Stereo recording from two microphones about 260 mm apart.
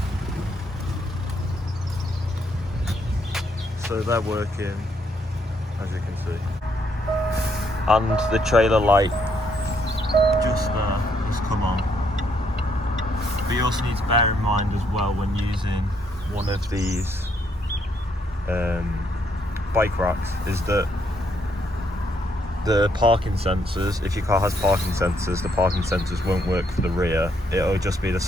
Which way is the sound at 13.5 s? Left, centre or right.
Centre.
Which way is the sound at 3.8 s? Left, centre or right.
Centre.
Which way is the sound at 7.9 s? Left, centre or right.
Centre.